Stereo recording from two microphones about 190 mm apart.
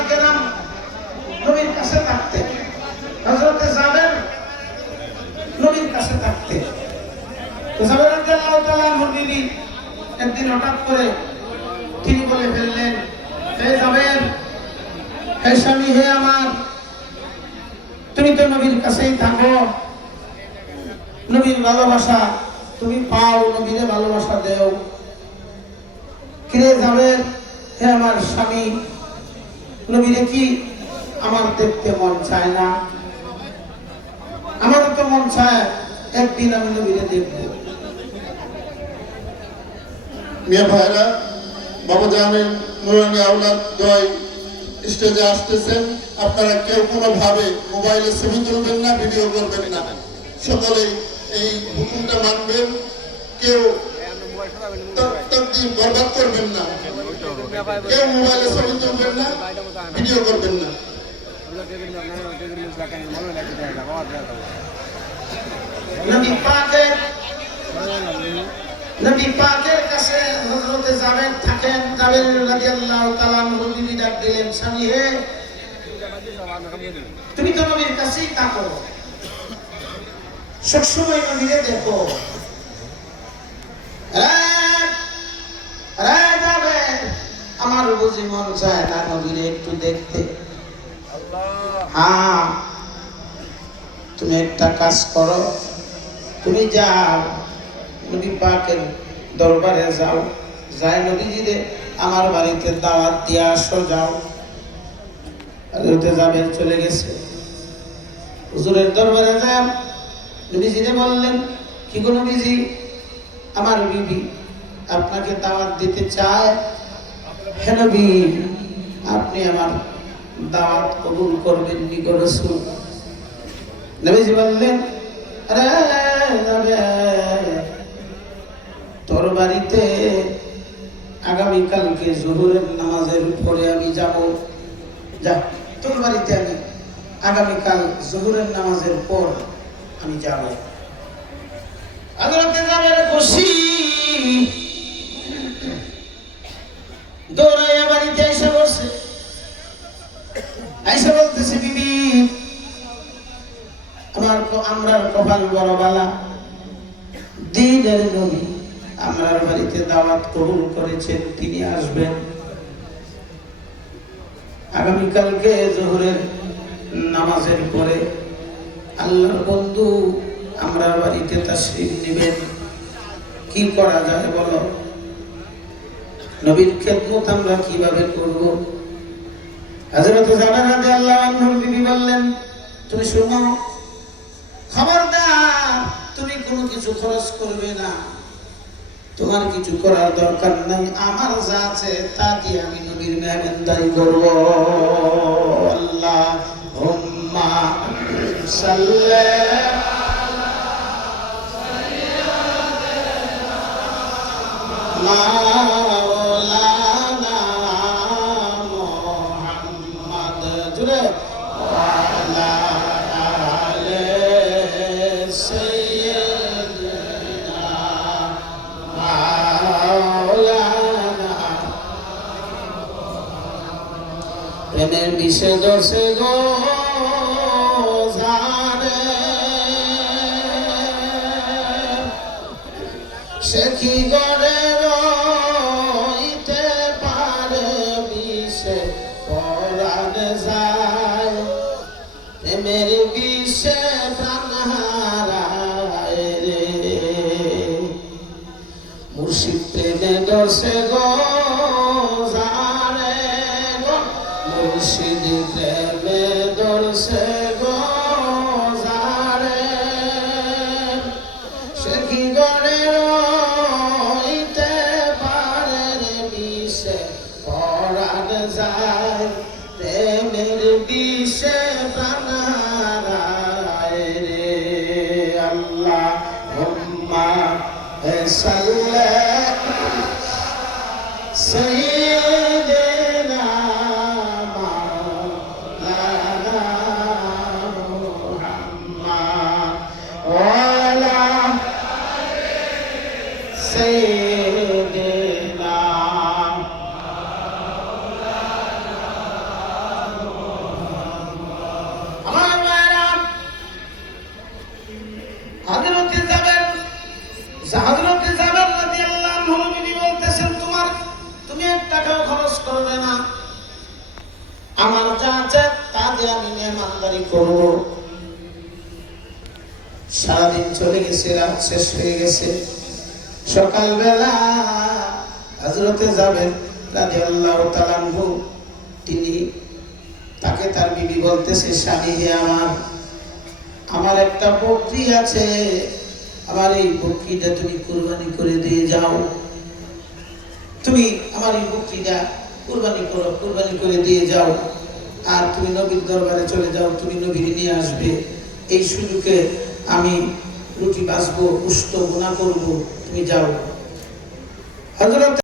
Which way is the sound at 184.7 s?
65° right (ahead or behind).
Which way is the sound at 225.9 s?
45° right (ahead or behind).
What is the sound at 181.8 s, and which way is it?
Music, 60° right (ahead or behind).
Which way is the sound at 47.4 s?
60° right (ahead or behind).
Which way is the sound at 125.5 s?
40° right (ahead or behind).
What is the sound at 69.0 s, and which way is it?
A man's voice, 75° right (ahead or behind).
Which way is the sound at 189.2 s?
65° right (ahead or behind).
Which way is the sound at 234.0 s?
40° right (ahead or behind).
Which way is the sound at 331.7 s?
50° right (ahead or behind).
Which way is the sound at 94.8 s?
30° right (ahead or behind).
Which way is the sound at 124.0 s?
40° right (ahead or behind).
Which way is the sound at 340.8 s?
50° right (ahead or behind).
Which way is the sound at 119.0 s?
40° right (ahead or behind).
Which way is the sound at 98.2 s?
55° right (ahead or behind).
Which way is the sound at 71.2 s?
70° right (ahead or behind).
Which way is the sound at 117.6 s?
40° right (ahead or behind).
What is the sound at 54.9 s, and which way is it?
Speech, 65° right (ahead or behind).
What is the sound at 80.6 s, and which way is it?
Speech, 90° right.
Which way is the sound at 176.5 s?
50° right (ahead or behind).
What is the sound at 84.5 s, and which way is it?
Singing, 30° right (ahead or behind).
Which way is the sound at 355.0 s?
50° right (ahead or behind).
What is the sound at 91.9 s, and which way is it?
Sheep, 15° right (ahead or behind).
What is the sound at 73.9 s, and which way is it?
Speech, 70° right (ahead or behind).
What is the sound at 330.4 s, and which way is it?
A man's voice, 50° right (ahead or behind).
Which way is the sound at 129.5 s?
40° right (ahead or behind).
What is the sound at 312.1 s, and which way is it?
Music, 30° right (ahead or behind).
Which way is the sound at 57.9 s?
70° right (ahead or behind).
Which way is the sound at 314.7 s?
35° right (ahead or behind).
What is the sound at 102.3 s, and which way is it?
Speech, 45° right (ahead or behind).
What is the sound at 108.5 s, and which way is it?
Speech, 40° right (ahead or behind).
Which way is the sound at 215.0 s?
40° right (ahead or behind).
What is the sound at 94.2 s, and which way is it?
Speech, 30° right (ahead or behind).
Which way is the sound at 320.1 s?
45° right (ahead or behind).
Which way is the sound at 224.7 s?
45° right (ahead or behind).